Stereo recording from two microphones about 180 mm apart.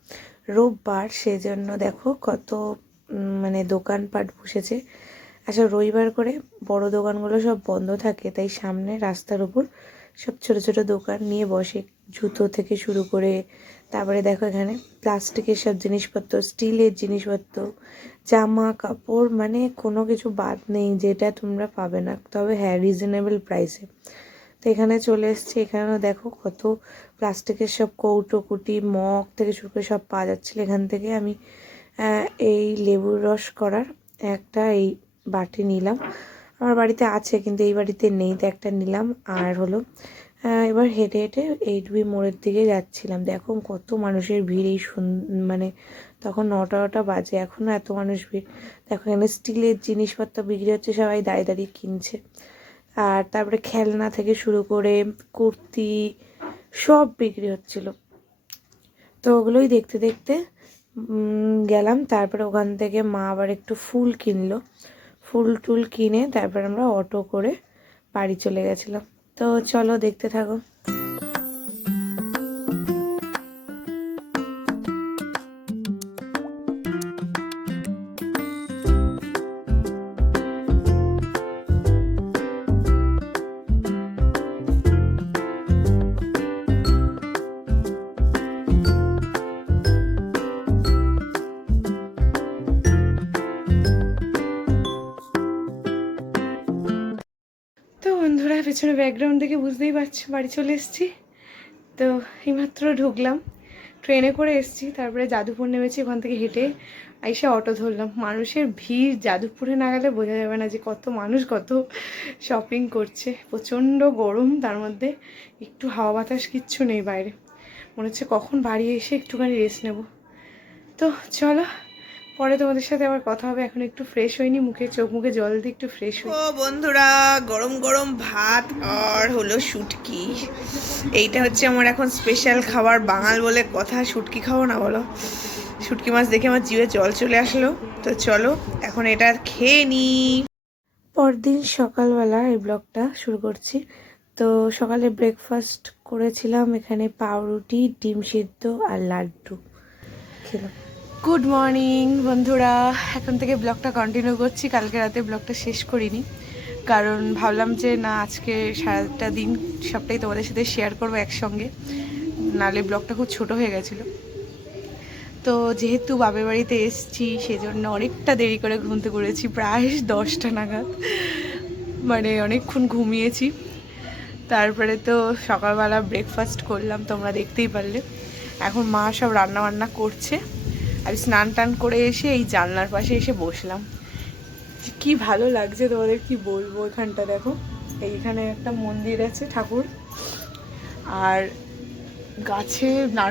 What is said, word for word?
রোববার, সেজন্য দেখো কত মানে দোকানপাট বসেছে। আচ্ছা, রবিবার করে বড় দোকানগুলো সব বন্ধ থাকে, তাই সামনে রাস্তার উপর সব ছোট ছোট দোকান নিয়ে বসে, জুতো থেকে শুরু করে। তারপরে দেখো এখানে প্লাস্টিকের সব জিনিসপত্র, স্টিলের জিনিসপত্র, জামা কাপড়, মানে কোনো কিছু বাদ নেই যেটা তোমরা পাবে না, তবে হ্যাঁ রিজনেবল প্রাইসে। তো এখানে চলে এসেছি। এখানেও দেখো কত প্লাস্টিকের সব কৌটো কুটি, মগ থেকে শুরু করে সব পাওয়া যাচ্ছিলো। এখান থেকে আমি এই লেবুর রস করার একটা এই বাটি নিলাম। আমার বাড়িতে আছে কিন্তু এই বাড়িতে নেই, তো একটা নিলাম। আর হলো এবার হেঁটে হেঁটে এইটবি মোড়ের দিকে যাচ্ছিলাম। দেখো কত মানুষের ভিড়, এই মানে তখন নটা নটা বাজে, এখনও এত মানুষ ভিড়। দেখো এখানে স্টিলের জিনিসপত্র বিক্রি হচ্ছে, সবাই দাঁড়িয়ে দাঁড়িয়ে কিনছে। আর তারপরে খেলনা থেকে শুরু করে কুর্তি সব বিক্রি হচ্ছিল। তো ওগুলোই দেখতে দেখতে গেলাম। তারপরে ওখান থেকে মা আবার একটু ফুল কিনলো, ফুল টুল কিনে তারপর আমরা অটো করে বাড়ি চলে গেছিলাম। তো চলো দেখতে থাকো। বন্ধুরা, পেছনে ব্যাকগ্রাউন্ড দেখে বুঝতেই পারছি বাড়ি চলে এসেছি। তো এইমাত্র ঢুকলাম, ট্রেনে করে এসেছি, তারপরে যাদবপুর নেমেছি, ওখান থেকে হেঁটে এসে অটো ধরলাম। মানুষের ভিড় যাদবপুরে না গেলে বোঝা যাবে না যে কত মানুষ কত শপিং করছে। প্রচণ্ড গরম, তার মধ্যে একটু হাওয়া বাতাস কিচ্ছু নেই বাইরে, মনে হচ্ছে কখন বাড়ি এসে একটুখানি রেস্ট নেব। তো চলো পরে তোমাদের সাথে আবার কথা হবে। এখন একটু ফ্রেশ হইনি, মুখে চোখ মুখে জল দিয়ে একটু ফ্রেশ হই। ও বন্ধুরা, গরম গরম ভাত আর হলো শুটকি, এইটা হচ্ছে আমার এখন স্পেশাল খাবার। বাঙাল বলে কথা, শুটকি খাবো না বলো? শুটকি মাছ দেখে আমার জিভে জল চলে আসলো। তো চলো এখন এটা খেয়ে নি। পরদিন সকালবেলা এই ব্লগটা শুরু করছি। তো সকালে ব্রেকফাস্ট করেছিলাম এখানে পাউরুটি, ডিম সিদ্ধ আর লাড্ডু খেলাম। গুড মর্নিং বন্ধুরা, এখন থেকে ব্লগটা কন্টিনিউ করছি। কালকে রাতে ব্লগটা শেষ করিনি, কারণ ভাবলাম যে না আজকে সারাটা দিন সবটাই তোমাদের সাথে শেয়ার করবো একসঙ্গে, নাহলে ব্লগটা খুব ছোট হয়ে গেছিলো। তো যেহেতু বাপের বাড়িতে এসছি সেজন্য অনেকটা দেরি করে ঘুমতে পড়েছি, প্রায় দশটা নাগাদ, মানে অনেকক্ষণ ঘুমিয়েছি। তারপরে তো সকালবেলা ব্রেকফাস্ট করলাম, তোমরা দেখতেই পারলে। এখন মা সব রান্না বান্না করছে, আমি স্নান টান করে এসে এই জানলার পাশে এসে বসলাম। কি ভালো লাগছে তোমাদের কি বলবো। এখানটা দেখো, এইখানে একটা মন্দির আছে ঠাকুর, আর গাছে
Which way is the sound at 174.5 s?
Centre (ahead or behind).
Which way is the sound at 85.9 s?
Centre (ahead or behind).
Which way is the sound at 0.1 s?
10° right (ahead or behind).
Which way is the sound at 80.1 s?
Centre (ahead or behind).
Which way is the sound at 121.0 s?
5° left (ahead or behind).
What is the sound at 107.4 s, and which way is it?
Speech, 5° left (ahead or behind).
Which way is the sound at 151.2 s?
Centre (ahead or behind).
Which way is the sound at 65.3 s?
10° right (ahead or behind).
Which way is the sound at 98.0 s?
5° left (ahead or behind).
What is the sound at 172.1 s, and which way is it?
Speech, centre (ahead or behind).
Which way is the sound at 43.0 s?
10° right (ahead or behind).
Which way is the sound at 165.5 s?
5° left (ahead or behind).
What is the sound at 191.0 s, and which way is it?
Speech, 5° right (ahead or behind).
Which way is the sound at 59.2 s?
10° right (ahead or behind).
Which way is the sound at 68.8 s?
10° right (ahead or behind).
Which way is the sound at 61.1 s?
Centre (ahead or behind).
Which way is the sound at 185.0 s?
10° right (ahead or behind).